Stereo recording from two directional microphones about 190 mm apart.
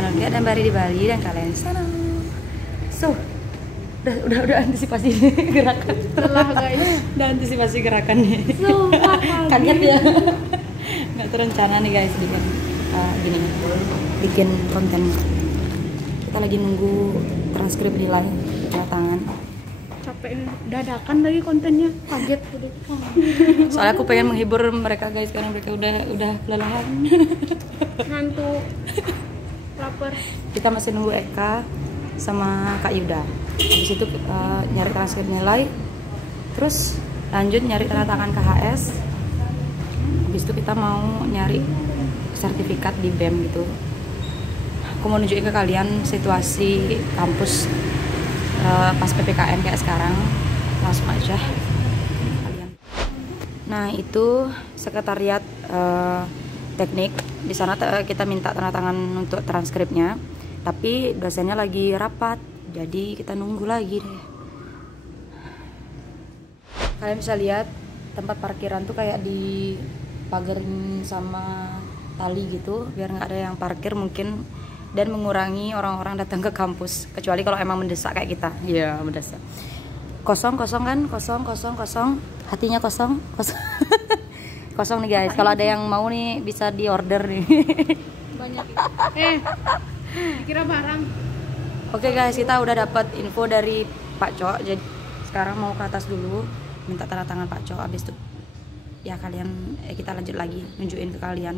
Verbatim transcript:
Oke, dan Bari di Bali dan kalian di sana. So, udah udah udah antisipasi gerakan. Telah guys, udah antisipasi gerakannya. Sumpah, kaget ya. Nggak terencana nih guys bikin uh, gini, bikin konten. Kita lagi nunggu transkrip nilai kedatangan. Capek dadakan lagi kontennya, kaget. Soalnya aku pengen menghibur mereka guys karena mereka udah udah kelelahan. Ngantuk, lapar. Kita masih nunggu Eka sama Kak Yuda. Habis itu uh, nyari transkrip nilai, terus lanjut nyari tanda tangan K H S. Habis itu kita mau nyari sertifikat di B E M gitu. Aku mau nunjukin ke kalian situasi kampus uh, pas P P K M kayak sekarang. Langsung aja kalian. Nah itu sekretariat uh, teknik. Di sana kita minta tanda tangan untuk transkripnya, tapi dosennya lagi rapat, jadi kita nunggu lagi deh. Kalian bisa lihat tempat parkiran tuh kayak di pagerin sama tali gitu, biar nggak ada yang parkir mungkin, dan mengurangi orang-orang datang ke kampus, kecuali kalau emang mendesak kayak kita. Iya, mendesak. Kosong kosong kan, kosong kosong kosong, hatinya kosong kosong. Kosong nih guys, kalau ada yang mau nih bisa di order nih. Banyak. Eh, dikira barang. Oke okay guys, kita udah dapat info dari Pak Cok. Jadi sekarang mau ke atas dulu, minta tanda tangan Pak Cok. Abis itu ya kalian, eh kita lanjut lagi nunjukin ke kalian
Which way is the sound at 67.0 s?
5° right (ahead or behind).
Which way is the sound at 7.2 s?
30° right (ahead or behind).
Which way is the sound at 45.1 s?
Centre (ahead or behind).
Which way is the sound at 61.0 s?
10° left (ahead or behind).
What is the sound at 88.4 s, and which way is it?
Chicken, 15° left (ahead or behind).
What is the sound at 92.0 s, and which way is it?
A woman's voice, centre (ahead or behind).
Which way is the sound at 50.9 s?
Centre (ahead or behind).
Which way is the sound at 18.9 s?
25° right (ahead or behind).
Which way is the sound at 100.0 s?
Centre (ahead or behind).